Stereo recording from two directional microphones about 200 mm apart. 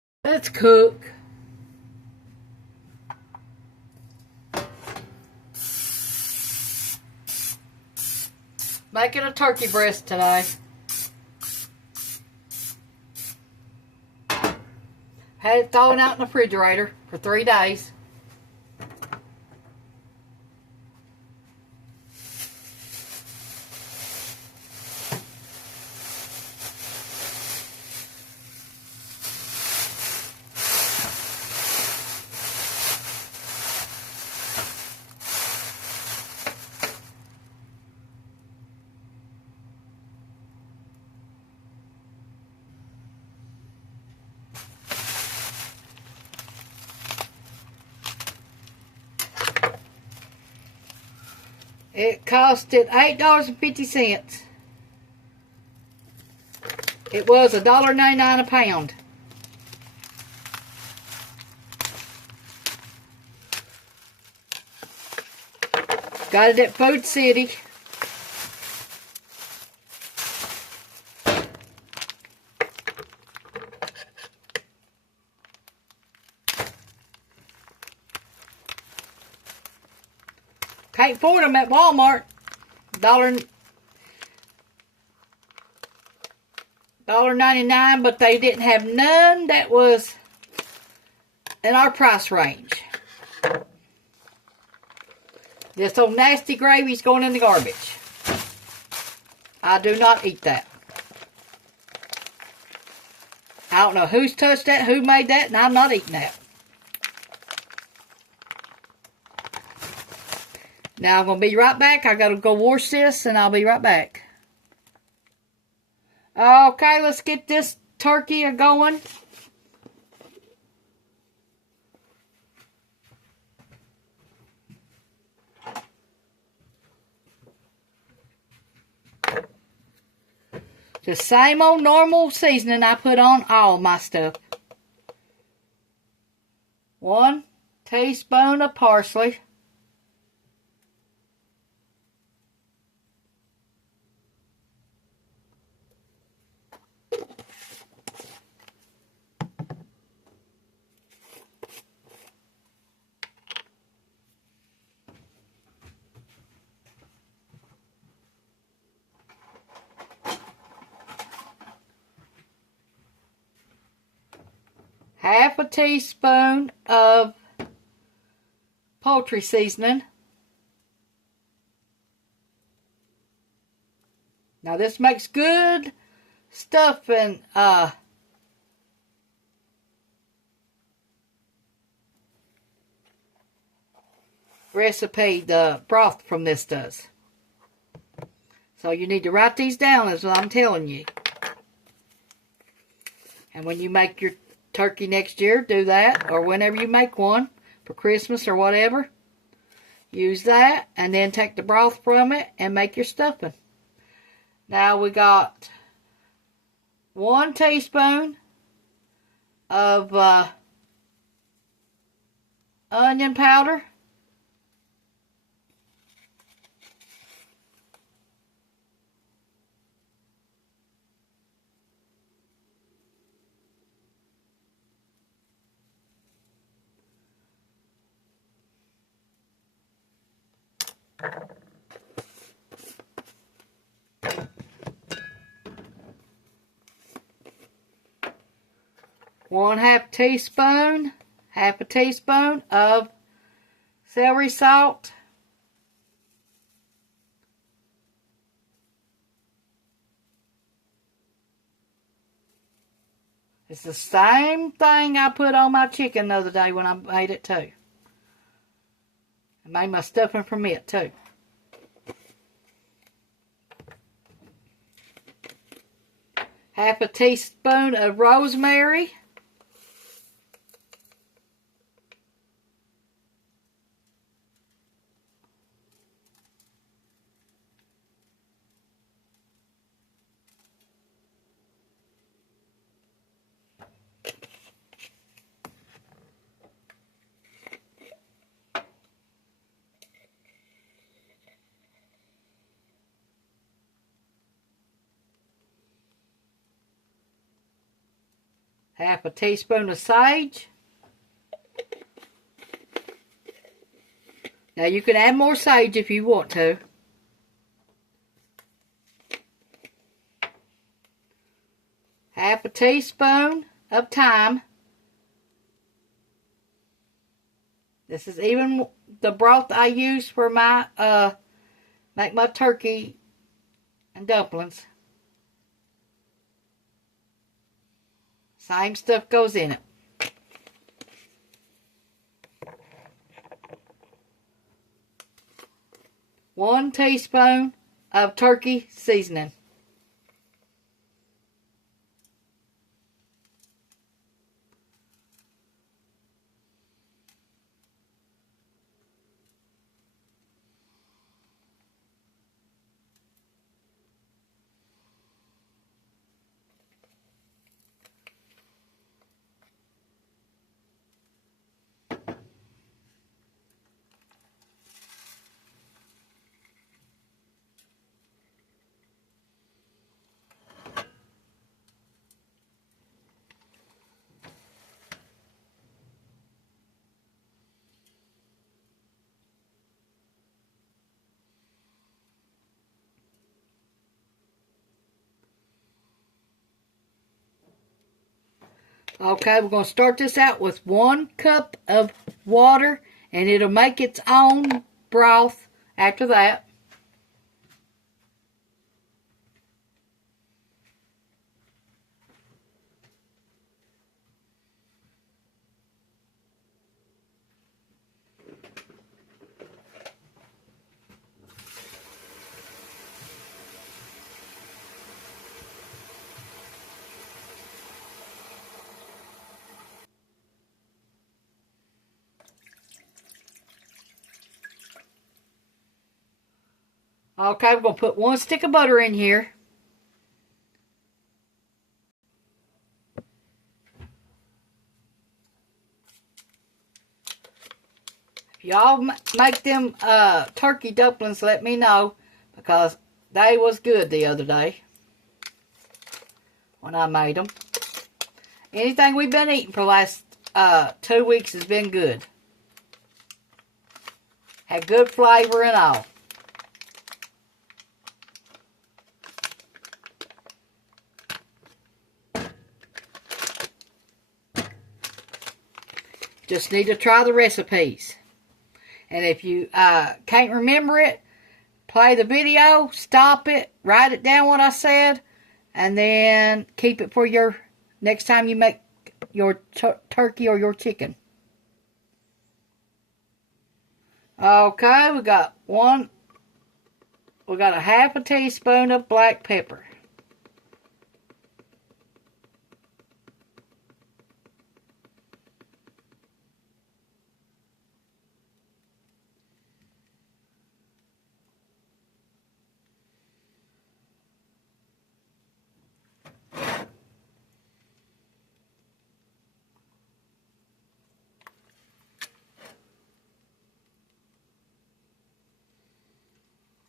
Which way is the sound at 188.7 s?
50° right (ahead or behind).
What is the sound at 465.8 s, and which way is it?
Speech, 45° right (ahead or behind).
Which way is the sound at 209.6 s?
50° right (ahead or behind).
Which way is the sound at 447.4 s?
20° right (ahead or behind).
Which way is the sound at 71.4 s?
10° right (ahead or behind).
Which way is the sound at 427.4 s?
40° right (ahead or behind).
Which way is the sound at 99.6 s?
45° right (ahead or behind).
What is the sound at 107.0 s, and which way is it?
Crumpling, 15° right (ahead or behind).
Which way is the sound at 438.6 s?
45° right (ahead or behind).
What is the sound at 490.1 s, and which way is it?
Cat, 5° right (ahead or behind).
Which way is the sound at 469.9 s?
50° right (ahead or behind).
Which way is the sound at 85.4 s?
15° right (ahead or behind).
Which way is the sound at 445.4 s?
25° right (ahead or behind).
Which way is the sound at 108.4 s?
20° right (ahead or behind).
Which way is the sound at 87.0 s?
50° right (ahead or behind).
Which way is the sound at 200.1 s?
50° right (ahead or behind).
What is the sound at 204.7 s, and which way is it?
Speech, 50° right (ahead or behind).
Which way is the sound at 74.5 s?
10° right (ahead or behind).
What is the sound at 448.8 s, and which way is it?
A woman's voice, 45° right (ahead or behind).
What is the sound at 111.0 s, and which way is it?
Speech, 50° right (ahead or behind).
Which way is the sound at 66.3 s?
50° right (ahead or behind).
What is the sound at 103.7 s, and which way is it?
Speech, 50° right (ahead or behind).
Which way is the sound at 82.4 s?
15° right (ahead or behind).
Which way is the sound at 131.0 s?
50° right (ahead or behind).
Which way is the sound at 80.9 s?
50° right (ahead or behind).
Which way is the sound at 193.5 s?
50° right (ahead or behind).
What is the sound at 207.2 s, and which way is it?
Speech, 50° right (ahead or behind).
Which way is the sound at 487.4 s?
45° right (ahead or behind).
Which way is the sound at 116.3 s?
55° right (ahead or behind).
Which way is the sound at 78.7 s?
10° right (ahead or behind).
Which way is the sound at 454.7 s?
45° right (ahead or behind).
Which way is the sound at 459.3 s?
20° right (ahead or behind).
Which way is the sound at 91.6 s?
50° right (ahead or behind).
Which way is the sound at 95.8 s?
45° right (ahead or behind).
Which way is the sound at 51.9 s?
50° right (ahead or behind).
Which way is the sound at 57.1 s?
50° right (ahead or behind).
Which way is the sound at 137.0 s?
45° right (ahead or behind).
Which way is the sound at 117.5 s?
45° right (ahead or behind).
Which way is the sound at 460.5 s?
15° right (ahead or behind).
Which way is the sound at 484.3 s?
50° right (ahead or behind).